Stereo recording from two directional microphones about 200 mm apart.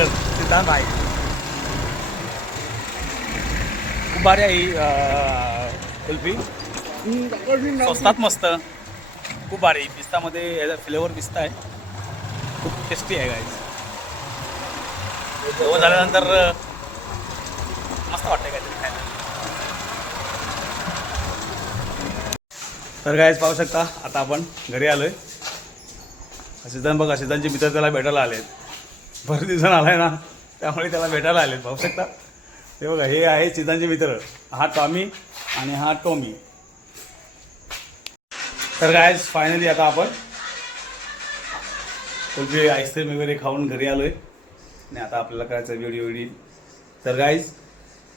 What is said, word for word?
सिद्धांत भाई खूप भारी आहे ही कुल्फी, स्वस्तात मस्त, खूप भारी. पिस्तामध्ये याचा फ्लेवर पिस्ता आहे, खूप टेस्टी आहे गाईज. जेवण झाल्यानंतर मस्त वाटतं काहीतरी खायला. तर गाईज पाहू शकता आता आपण घरी आलोय. सिद्धांत बघा, सिद्धांतचे मित्र त्याला भेटायला आलेत. बरेच दिवसांना आलाय ना, त्यामुळे त्याला भेटायला आलेत. पाहू शकता ते बघा, हे आहे सिद्धांतचे मित्र. हा टॉमी आणि हा टॉमी. तर गाईज फायनली आता आपण कुल्फी आईस्क्रीम वगैरे खाऊन घरी आलोय आणि आता आपल्याला करायचं व्हिडिओ व्हिडिओ तर गाईज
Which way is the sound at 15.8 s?
5° right (ahead or behind).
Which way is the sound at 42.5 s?
5° right (ahead or behind).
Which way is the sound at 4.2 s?
5° right (ahead or behind).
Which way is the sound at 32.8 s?
15° right (ahead or behind).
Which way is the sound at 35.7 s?
20° right (ahead or behind).